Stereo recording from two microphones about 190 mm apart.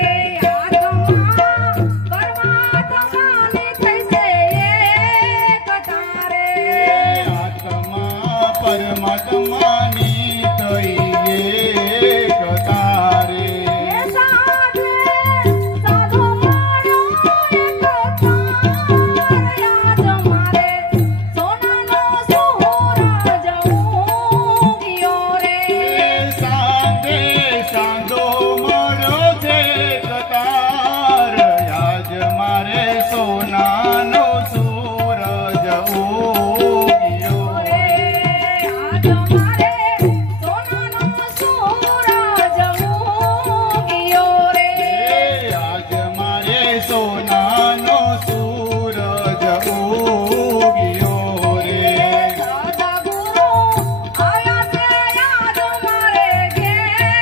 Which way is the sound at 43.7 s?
20° left (ahead or behind).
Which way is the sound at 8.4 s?
25° left (ahead or behind).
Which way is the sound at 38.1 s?
20° left (ahead or behind).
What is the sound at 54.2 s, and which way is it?
Music, 20° left (ahead or behind).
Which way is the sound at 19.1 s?
25° left (ahead or behind).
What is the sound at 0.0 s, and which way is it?
Music, 30° left (ahead or behind).